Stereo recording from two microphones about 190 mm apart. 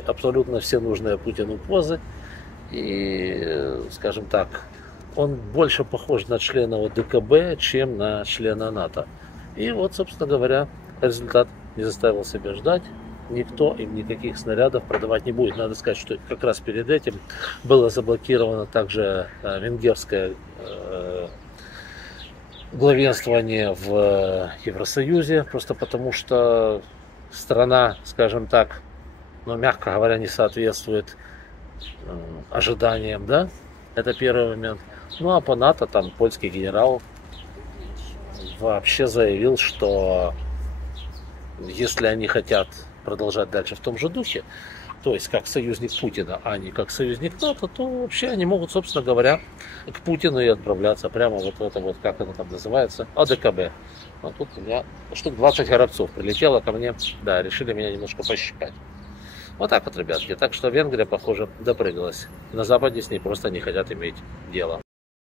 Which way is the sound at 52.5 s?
10° right (ahead or behind).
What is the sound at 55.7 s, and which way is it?
Speech, 10° right (ahead or behind).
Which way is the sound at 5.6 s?
15° right (ahead or behind).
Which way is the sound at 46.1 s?
65° left (ahead or behind).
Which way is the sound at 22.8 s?
60° left (ahead or behind).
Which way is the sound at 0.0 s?
15° right (ahead or behind).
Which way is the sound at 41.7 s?
10° right (ahead or behind).